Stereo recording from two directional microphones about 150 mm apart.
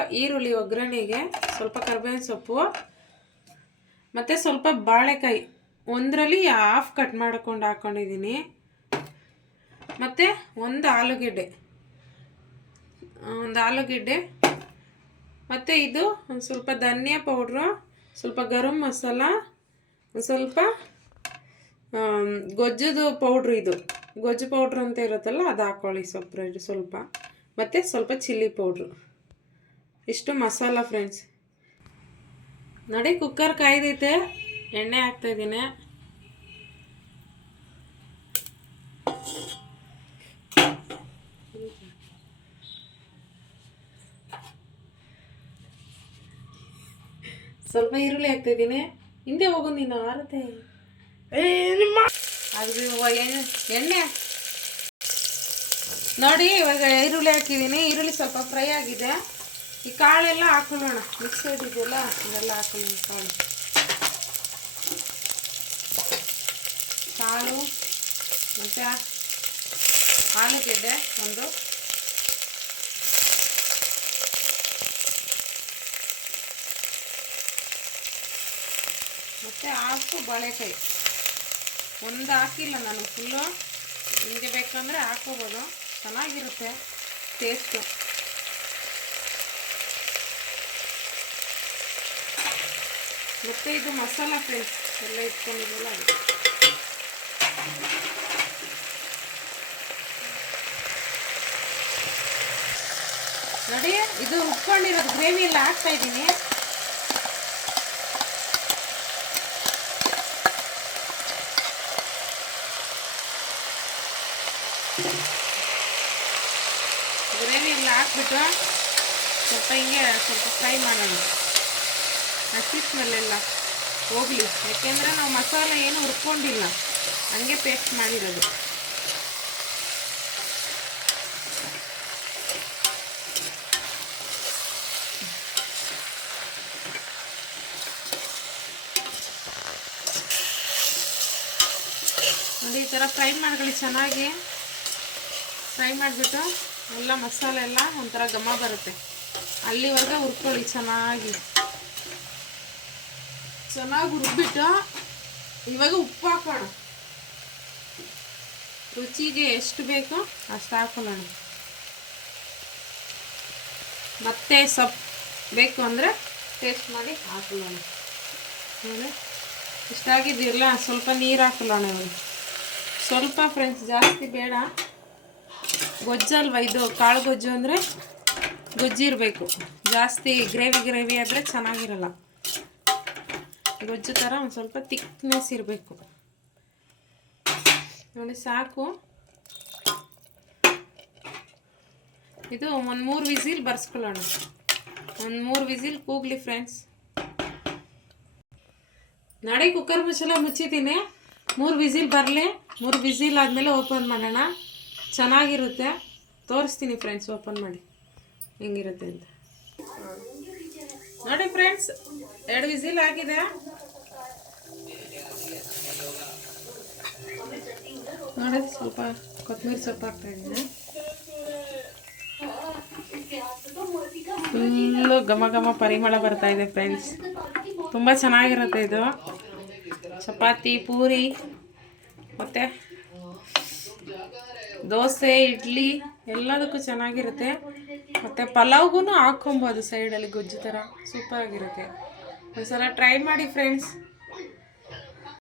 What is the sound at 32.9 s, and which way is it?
Speech, 60° left (ahead or behind).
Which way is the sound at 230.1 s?
55° left (ahead or behind).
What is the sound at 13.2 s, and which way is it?
A woman's voice, 65° left (ahead or behind).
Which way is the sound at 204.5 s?
25° right (ahead or behind).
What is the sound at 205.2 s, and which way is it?
Speech, 75° left (ahead or behind).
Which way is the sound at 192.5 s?
60° left (ahead or behind).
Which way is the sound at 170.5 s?
60° left (ahead or behind).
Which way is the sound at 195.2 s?
55° left (ahead or behind).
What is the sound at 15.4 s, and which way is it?
A woman's voice, 65° left (ahead or behind).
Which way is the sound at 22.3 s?
40° left (ahead or behind).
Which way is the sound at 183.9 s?
50° left (ahead or behind).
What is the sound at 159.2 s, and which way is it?
Speech, 70° left (ahead or behind).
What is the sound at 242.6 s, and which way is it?
A woman's voice, 70° left (ahead or behind).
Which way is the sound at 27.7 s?
40° left (ahead or behind).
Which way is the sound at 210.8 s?
65° left (ahead or behind).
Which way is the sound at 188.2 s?
55° left (ahead or behind).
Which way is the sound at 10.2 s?
60° left (ahead or behind).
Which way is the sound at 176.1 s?
50° left (ahead or behind).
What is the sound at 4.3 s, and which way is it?
Speech, 50° left (ahead or behind).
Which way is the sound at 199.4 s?
60° left (ahead or behind).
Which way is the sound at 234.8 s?
50° left (ahead or behind).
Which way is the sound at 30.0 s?
40° left (ahead or behind).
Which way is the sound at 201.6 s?
65° left (ahead or behind).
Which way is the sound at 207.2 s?
60° left (ahead or behind).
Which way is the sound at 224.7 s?
55° left (ahead or behind).